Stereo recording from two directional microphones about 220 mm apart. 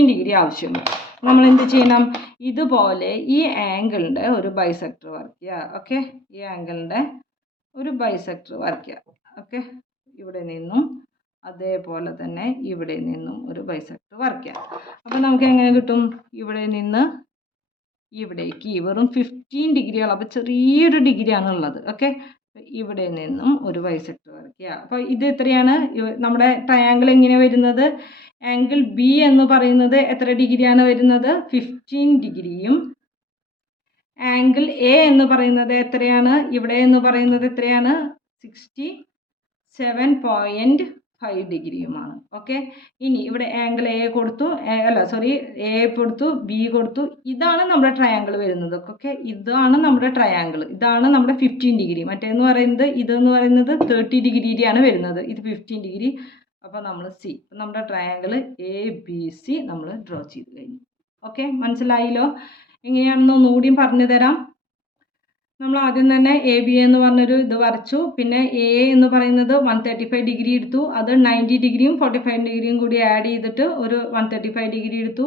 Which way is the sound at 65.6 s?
45° left (ahead or behind).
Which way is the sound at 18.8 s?
50° left (ahead or behind).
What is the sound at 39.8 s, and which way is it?
A woman's voice, 45° left (ahead or behind).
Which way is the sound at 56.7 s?
50° left (ahead or behind).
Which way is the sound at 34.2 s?
45° left (ahead or behind).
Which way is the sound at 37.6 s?
45° left (ahead or behind).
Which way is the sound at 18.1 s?
45° left (ahead or behind).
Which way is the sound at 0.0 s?
40° left (ahead or behind).